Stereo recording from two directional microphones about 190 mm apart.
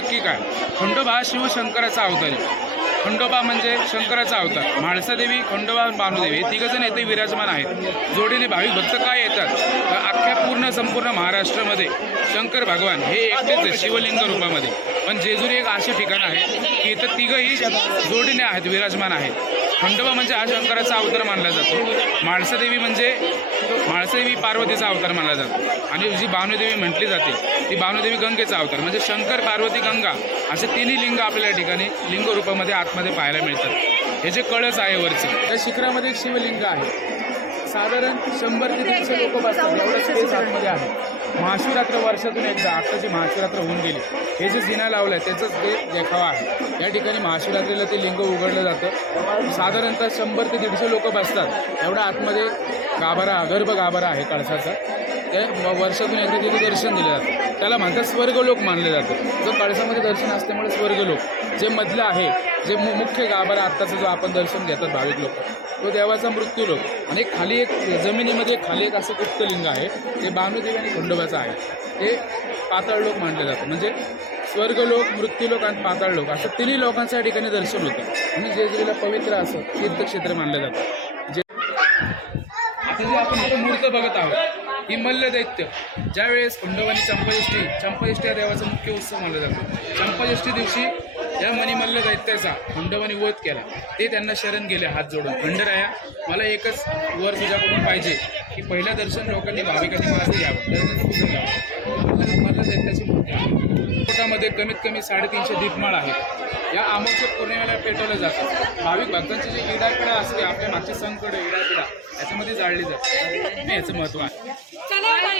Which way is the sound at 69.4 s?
35° left (ahead or behind).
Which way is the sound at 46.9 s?
25° left (ahead or behind).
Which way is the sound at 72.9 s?
25° left (ahead or behind).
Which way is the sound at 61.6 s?
25° left (ahead or behind).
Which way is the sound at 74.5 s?
25° left (ahead or behind).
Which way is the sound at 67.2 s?
30° left (ahead or behind).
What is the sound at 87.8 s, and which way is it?
A man's voice, 50° left (ahead or behind).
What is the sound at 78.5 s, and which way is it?
Speech, 20° left (ahead or behind).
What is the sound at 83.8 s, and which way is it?
A man's voice, 65° left (ahead or behind).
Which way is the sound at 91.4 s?
55° left (ahead or behind).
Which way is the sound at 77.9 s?
Centre (ahead or behind).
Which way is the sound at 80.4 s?
25° left (ahead or behind).